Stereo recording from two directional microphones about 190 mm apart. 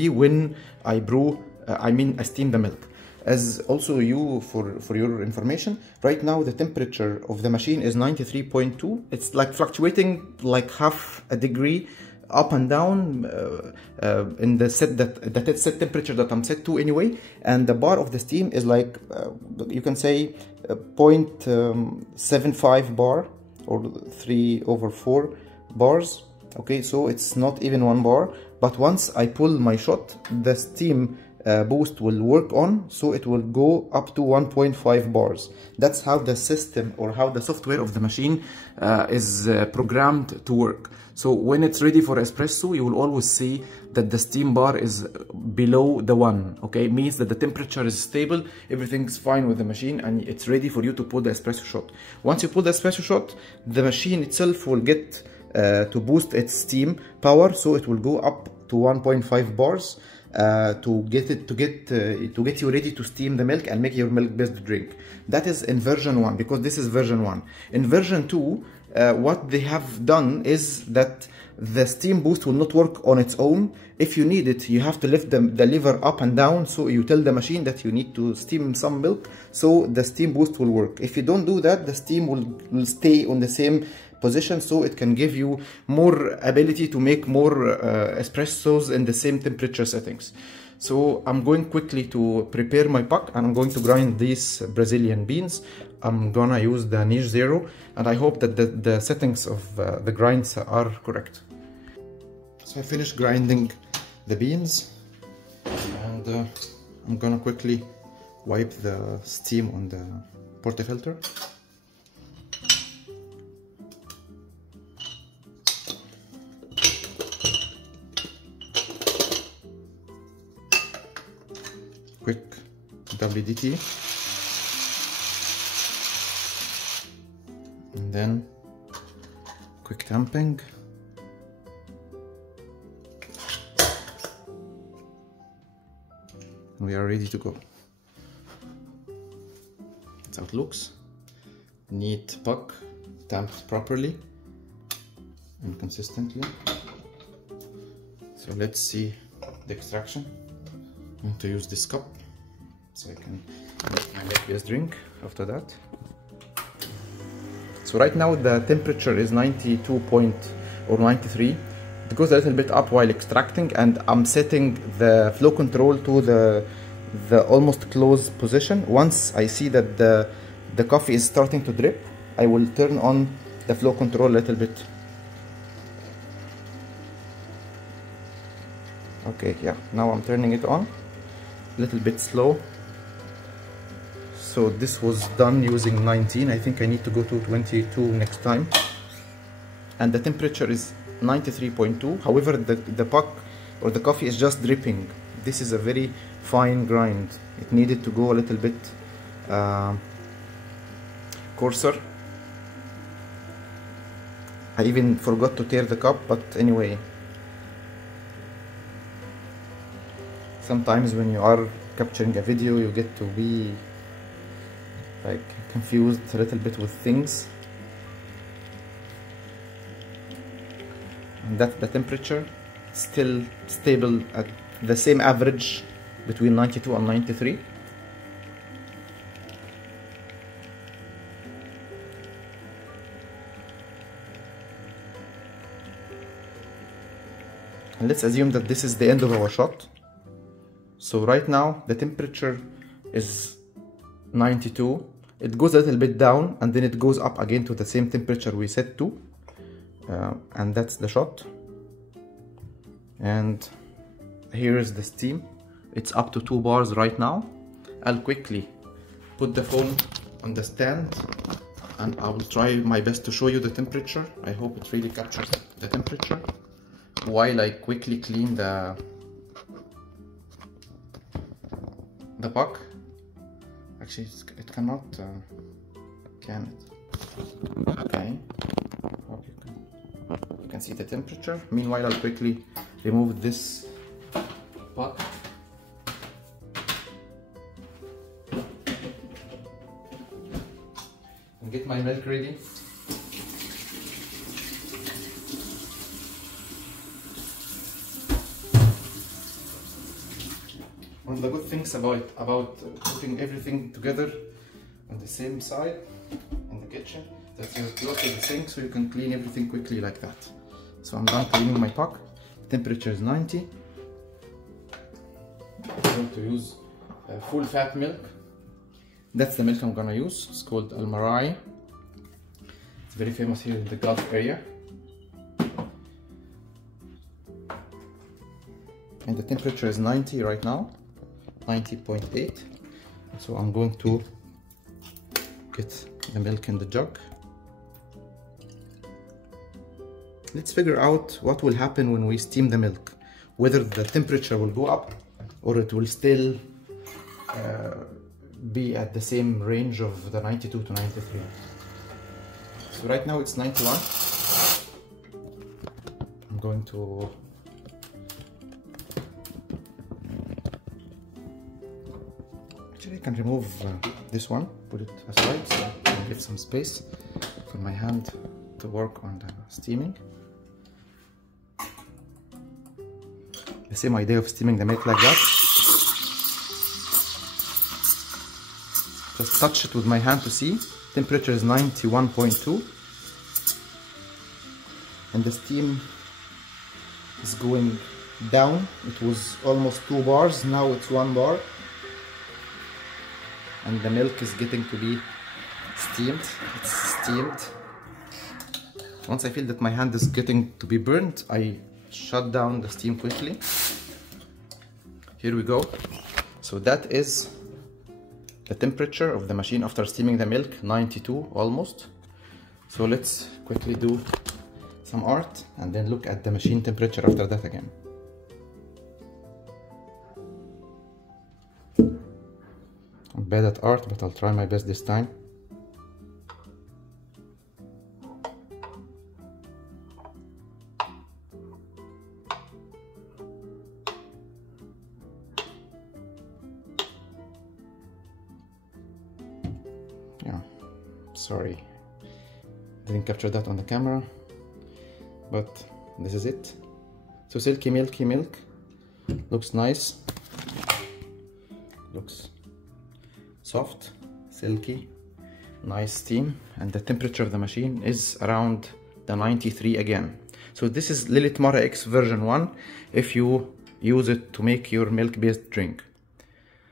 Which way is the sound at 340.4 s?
60° left (ahead or behind).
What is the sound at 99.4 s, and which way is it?
Speech, 10° right (ahead or behind).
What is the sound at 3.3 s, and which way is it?
Speech, 10° right (ahead or behind).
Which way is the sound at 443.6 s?
30° left (ahead or behind).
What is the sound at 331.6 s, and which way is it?
Speech, 40° left (ahead or behind).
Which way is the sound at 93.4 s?
Centre (ahead or behind).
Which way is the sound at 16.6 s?
10° right (ahead or behind).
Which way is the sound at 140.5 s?
40° left (ahead or behind).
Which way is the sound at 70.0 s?
Centre (ahead or behind).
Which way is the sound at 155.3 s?
5° right (ahead or behind).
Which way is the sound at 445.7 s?
35° left (ahead or behind).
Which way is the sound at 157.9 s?
20° right (ahead or behind).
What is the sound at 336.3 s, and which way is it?
Cutlery, 60° left (ahead or behind).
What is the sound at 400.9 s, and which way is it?
Speech, 65° left (ahead or behind).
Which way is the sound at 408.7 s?
Centre (ahead or behind).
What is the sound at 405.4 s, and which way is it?
Speech, 10° left (ahead or behind).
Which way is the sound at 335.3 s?
50° left (ahead or behind).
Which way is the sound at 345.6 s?
45° left (ahead or behind).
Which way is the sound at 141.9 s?
40° left (ahead or behind).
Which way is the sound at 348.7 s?
25° left (ahead or behind).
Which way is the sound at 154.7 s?
10° left (ahead or behind).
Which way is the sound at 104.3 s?
35° left (ahead or behind).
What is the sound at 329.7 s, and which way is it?
Speech, 15° left (ahead or behind).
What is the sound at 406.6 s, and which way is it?
Speech, centre (ahead or behind).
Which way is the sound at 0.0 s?
Centre (ahead or behind).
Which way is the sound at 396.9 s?
Centre (ahead or behind).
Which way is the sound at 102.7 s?
45° left (ahead or behind).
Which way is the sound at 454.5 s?
20° left (ahead or behind).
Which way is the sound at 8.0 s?
10° left (ahead or behind).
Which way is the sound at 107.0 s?
50° left (ahead or behind).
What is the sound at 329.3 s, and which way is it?
Speech, 25° left (ahead or behind).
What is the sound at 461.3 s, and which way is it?
Speech, 5° left (ahead or behind).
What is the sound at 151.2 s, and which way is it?
Speech, 45° left (ahead or behind).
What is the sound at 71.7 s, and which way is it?
Speech, 15° right (ahead or behind).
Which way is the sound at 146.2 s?
30° left (ahead or behind).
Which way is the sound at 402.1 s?
Centre (ahead or behind).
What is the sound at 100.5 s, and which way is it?
Speech, centre (ahead or behind).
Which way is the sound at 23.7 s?
10° right (ahead or behind).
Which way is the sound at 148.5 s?
60° left (ahead or behind).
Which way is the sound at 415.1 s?
40° left (ahead or behind).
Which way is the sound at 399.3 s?
5° left (ahead or behind).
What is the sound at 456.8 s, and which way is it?
Speech, centre (ahead or behind).